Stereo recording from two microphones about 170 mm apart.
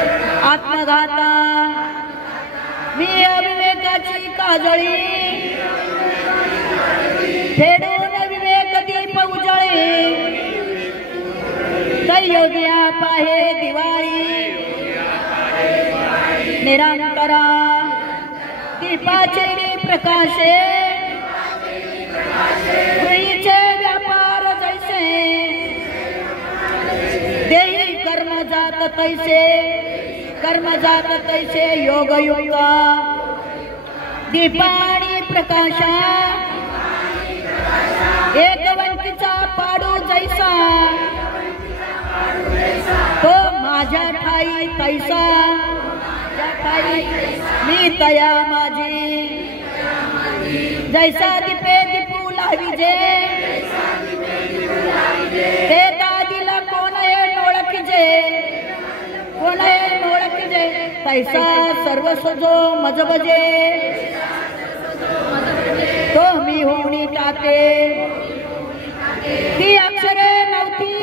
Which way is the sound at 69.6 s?
55° left (ahead or behind).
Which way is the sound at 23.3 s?
50° left (ahead or behind).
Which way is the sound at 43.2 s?
50° left (ahead or behind).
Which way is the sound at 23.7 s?
50° left (ahead or behind).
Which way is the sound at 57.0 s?
55° left (ahead or behind).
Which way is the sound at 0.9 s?
50° left (ahead or behind).